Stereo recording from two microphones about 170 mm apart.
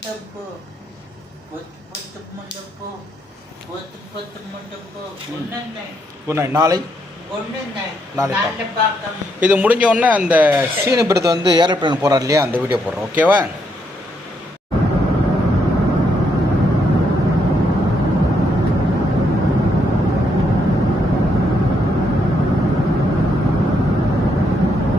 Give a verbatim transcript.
డబ్బు நாளை இது முடிஞ்ச உடனே அந்த சீனி பிரதர் வந்து ஏரோப்ளேன் போகிறார் இல்லையா, அந்த வீடியோ போடுறோம். ஓகேவா?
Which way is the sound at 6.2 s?
15° right (ahead or behind).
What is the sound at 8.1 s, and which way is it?
Speech, 15° right (ahead or behind).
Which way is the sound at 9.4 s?
10° right (ahead or behind).